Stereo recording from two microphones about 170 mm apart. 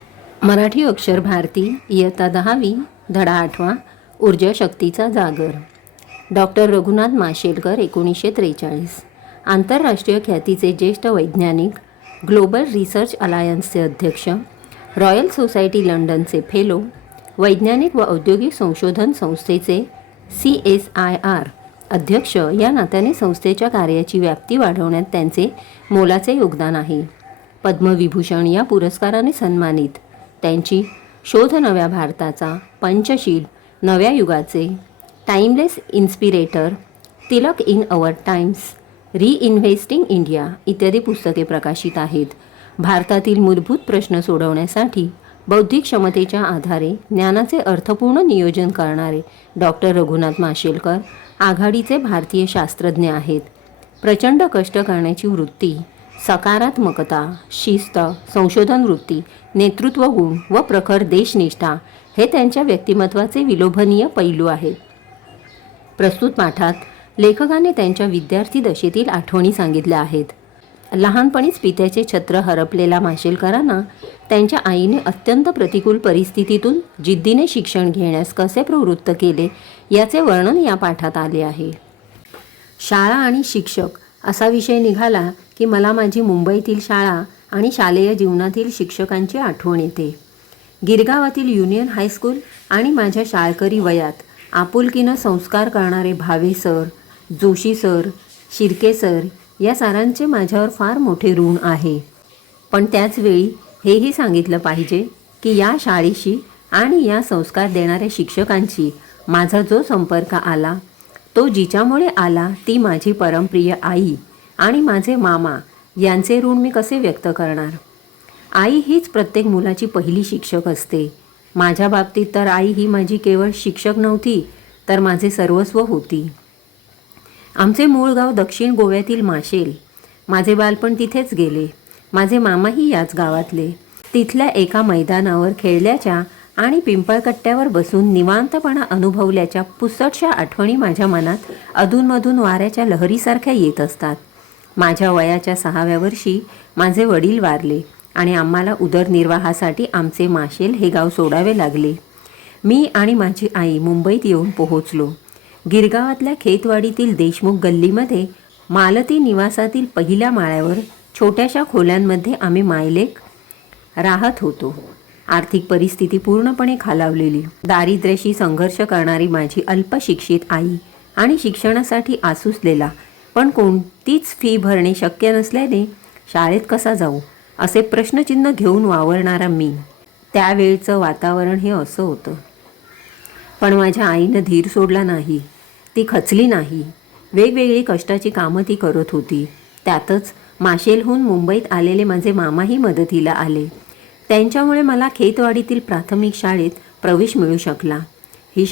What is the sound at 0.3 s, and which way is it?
Speech, 40° left (ahead or behind).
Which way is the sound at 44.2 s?
55° left (ahead or behind).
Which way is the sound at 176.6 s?
45° left (ahead or behind).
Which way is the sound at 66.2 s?
60° left (ahead or behind).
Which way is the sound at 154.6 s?
45° left (ahead or behind).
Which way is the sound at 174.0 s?
50° left (ahead or behind).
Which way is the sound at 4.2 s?
50° left (ahead or behind).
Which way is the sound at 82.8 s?
50° left (ahead or behind).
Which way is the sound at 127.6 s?
45° left (ahead or behind).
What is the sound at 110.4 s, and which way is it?
A woman's voice, 45° left (ahead or behind).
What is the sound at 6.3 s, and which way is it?
A woman's voice, 55° left (ahead or behind).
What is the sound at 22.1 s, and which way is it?
A woman's voice, 55° left (ahead or behind).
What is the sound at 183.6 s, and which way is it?
A woman's voice, 50° left (ahead or behind).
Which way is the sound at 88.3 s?
45° left (ahead or behind).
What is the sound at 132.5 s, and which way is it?
A woman's voice, 45° left (ahead or behind).